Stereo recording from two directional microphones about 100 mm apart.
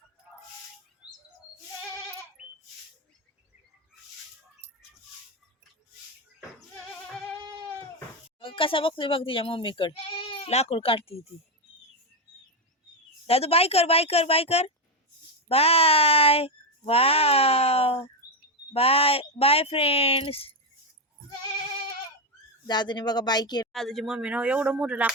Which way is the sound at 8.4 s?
60° left (ahead or behind).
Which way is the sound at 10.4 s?
90° left.